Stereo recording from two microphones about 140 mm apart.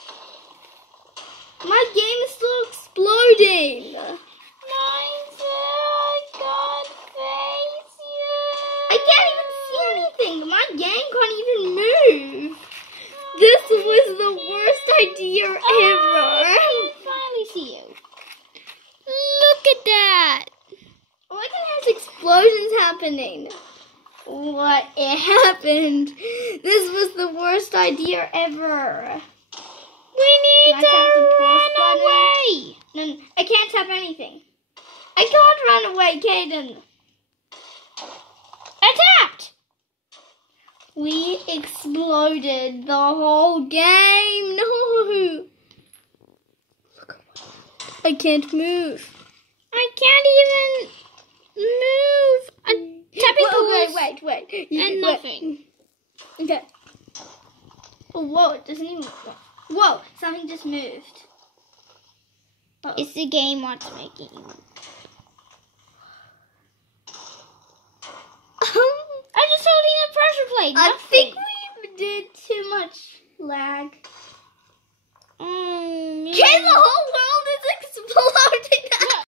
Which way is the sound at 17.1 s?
50° right (ahead or behind).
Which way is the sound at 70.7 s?
70° left (ahead or behind).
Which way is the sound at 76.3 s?
90° left.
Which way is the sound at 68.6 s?
90° left.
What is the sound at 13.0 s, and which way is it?
Children playing, 60° left (ahead or behind).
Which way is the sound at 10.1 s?
55° left (ahead or behind).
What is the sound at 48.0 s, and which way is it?
Speech, 65° left (ahead or behind).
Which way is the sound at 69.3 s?
55° right (ahead or behind).